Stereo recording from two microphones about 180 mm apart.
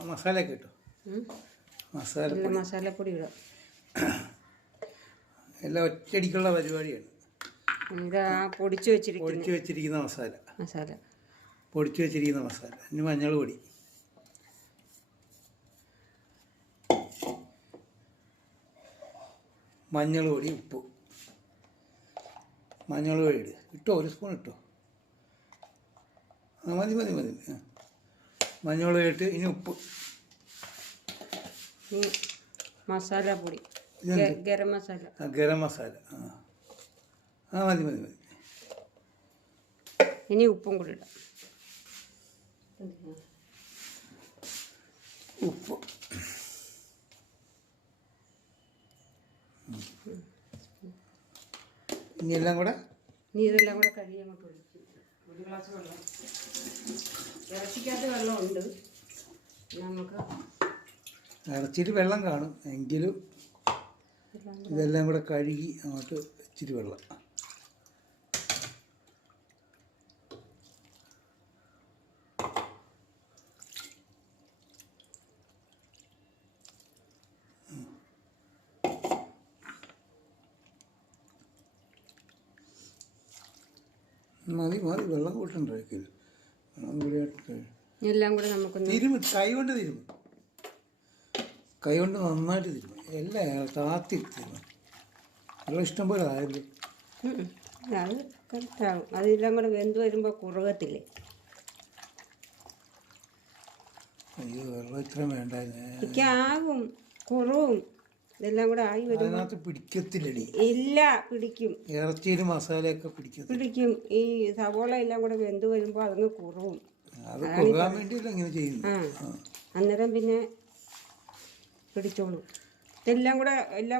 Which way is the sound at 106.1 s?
65° right (ahead or behind).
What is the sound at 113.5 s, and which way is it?
Speech, 65° right (ahead or behind).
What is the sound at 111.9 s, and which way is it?
Speech, 20° right (ahead or behind).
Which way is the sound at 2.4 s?
55° right (ahead or behind).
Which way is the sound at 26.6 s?
20° right (ahead or behind).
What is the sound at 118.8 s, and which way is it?
Speech, 70° right (ahead or behind).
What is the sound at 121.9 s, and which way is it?
Speech, 60° right (ahead or behind).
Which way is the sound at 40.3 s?
65° right (ahead or behind).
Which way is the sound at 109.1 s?
20° right (ahead or behind).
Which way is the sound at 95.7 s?
20° right (ahead or behind).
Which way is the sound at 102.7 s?
15° left (ahead or behind).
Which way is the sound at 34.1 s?
65° right (ahead or behind).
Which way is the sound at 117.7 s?
20° right (ahead or behind).